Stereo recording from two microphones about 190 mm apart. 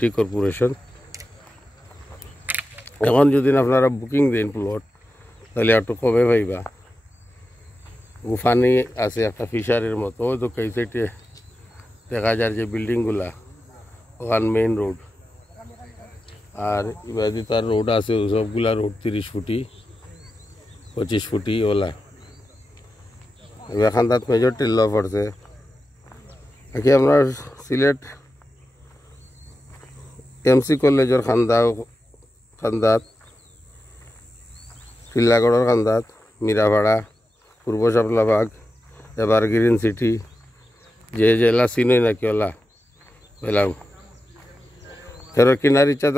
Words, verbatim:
City corporation. এখন যদি আপনারা বুকিং দেন প্লট তাহলে একটু কমে পাইবা। গুফানি আছে একটা ফিশারের মতো, ওই তো এই সাইডে দেখা যায় যে বিল্ডিংগুলা, ওখান মেইন রোড। আর ইবাদি তার রোড আছে সবগুলা রোড তিরিশ ফুটি পঁচিশ ফুটি ওলা। এখান তাত মেজর টিল্ল পড়ছে। বাকি আপনার সিলেট এমসি কলেজের খান্দা খান্দাত, টিল্লাগড়ের খান্দাত, মিরাভাড়া, পূর্ব শাপলাবাগ, এবার গ্রিন সিটি, যে জেলা চিনই নাকি ওলা পেলাম। তেরো কিনার ইচ্ছা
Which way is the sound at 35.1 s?
15° left (ahead or behind).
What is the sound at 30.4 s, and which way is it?
Speech, 15° left (ahead or behind).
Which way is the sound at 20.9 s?
25° left (ahead or behind).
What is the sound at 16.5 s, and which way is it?
Speech, 15° left (ahead or behind).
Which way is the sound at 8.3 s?
10° left (ahead or behind).